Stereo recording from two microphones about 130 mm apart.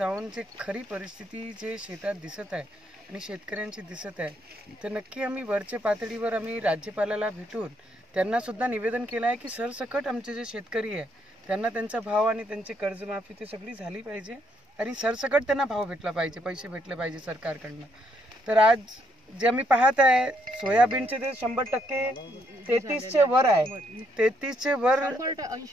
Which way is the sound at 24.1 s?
5° right (ahead or behind).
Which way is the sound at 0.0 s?
5° right (ahead or behind).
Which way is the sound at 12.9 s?
10° right (ahead or behind).